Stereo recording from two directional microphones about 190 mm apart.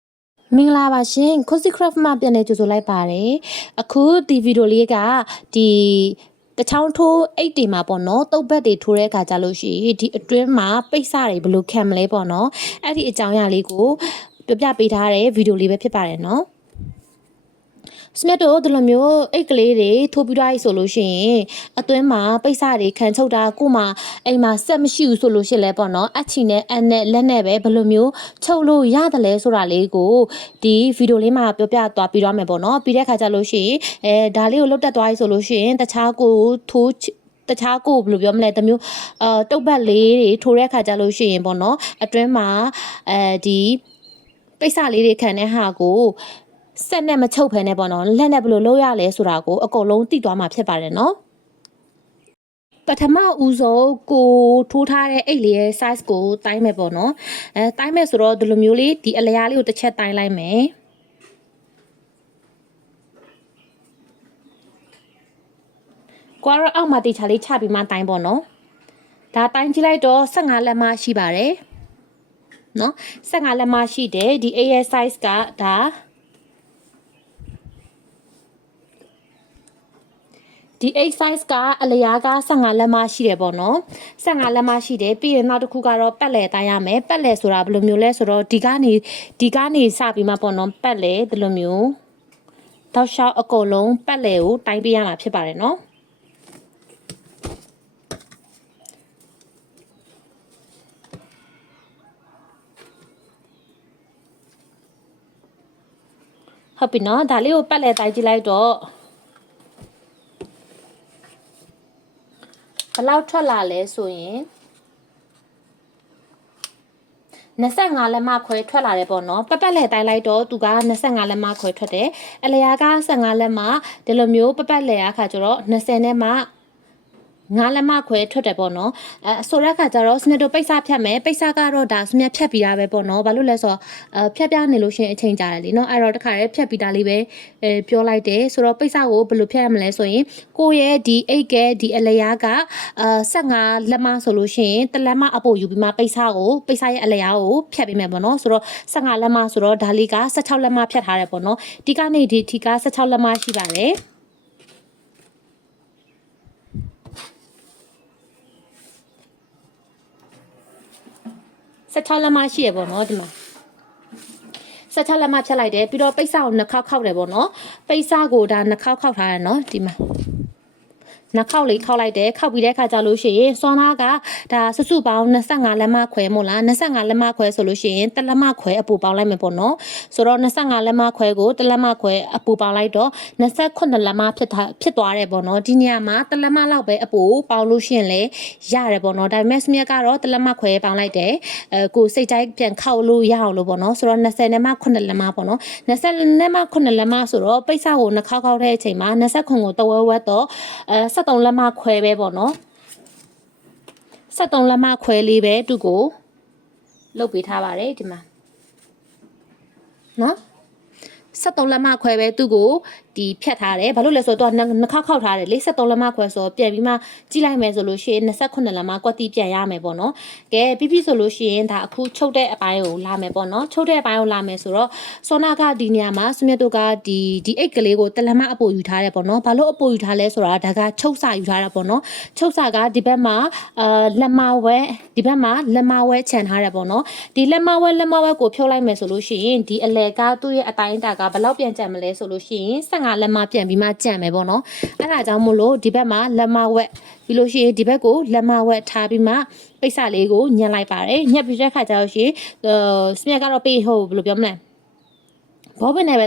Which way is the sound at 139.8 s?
50° left (ahead or behind).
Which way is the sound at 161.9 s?
30° left (ahead or behind).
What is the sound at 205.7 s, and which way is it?
Speech, 20° left (ahead or behind).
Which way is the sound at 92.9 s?
30° left (ahead or behind).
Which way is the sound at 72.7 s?
45° left (ahead or behind).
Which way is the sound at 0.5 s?
25° left (ahead or behind).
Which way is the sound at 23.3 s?
35° left (ahead or behind).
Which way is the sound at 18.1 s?
25° left (ahead or behind).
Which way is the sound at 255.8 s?
35° left (ahead or behind).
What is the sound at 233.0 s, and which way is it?
A woman's voice, 35° left (ahead or behind).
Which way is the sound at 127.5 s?
40° left (ahead or behind).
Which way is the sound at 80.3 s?
35° left (ahead or behind).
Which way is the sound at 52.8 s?
40° left (ahead or behind).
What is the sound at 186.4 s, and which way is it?
Speech, 50° left (ahead or behind).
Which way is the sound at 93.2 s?
35° left (ahead or behind).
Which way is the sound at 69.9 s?
35° left (ahead or behind).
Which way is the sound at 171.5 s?
40° left (ahead or behind).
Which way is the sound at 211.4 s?
45° left (ahead or behind).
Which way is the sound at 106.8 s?
30° left (ahead or behind).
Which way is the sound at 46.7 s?
30° left (ahead or behind).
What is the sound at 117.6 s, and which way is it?
A woman's voice, 20° left (ahead or behind).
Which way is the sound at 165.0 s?
35° left (ahead or behind).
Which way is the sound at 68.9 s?
40° left (ahead or behind).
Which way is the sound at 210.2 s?
30° left (ahead or behind).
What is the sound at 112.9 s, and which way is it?
A woman's voice, 20° left (ahead or behind).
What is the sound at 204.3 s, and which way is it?
Speech, 30° left (ahead or behind).